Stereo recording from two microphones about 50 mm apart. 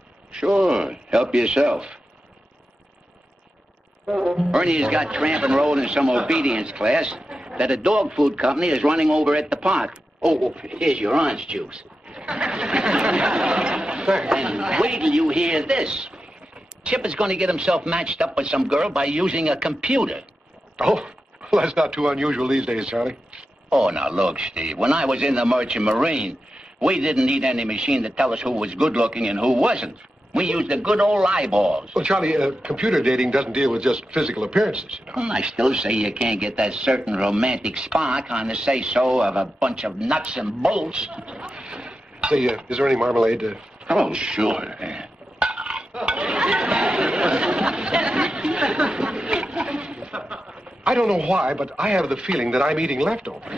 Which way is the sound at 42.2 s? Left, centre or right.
Centre.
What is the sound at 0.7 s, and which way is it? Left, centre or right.
A man's voice, centre.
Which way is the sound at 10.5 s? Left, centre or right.
Right.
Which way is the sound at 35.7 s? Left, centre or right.
Centre.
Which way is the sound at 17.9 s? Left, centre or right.
Centre.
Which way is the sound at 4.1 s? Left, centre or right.
Centre.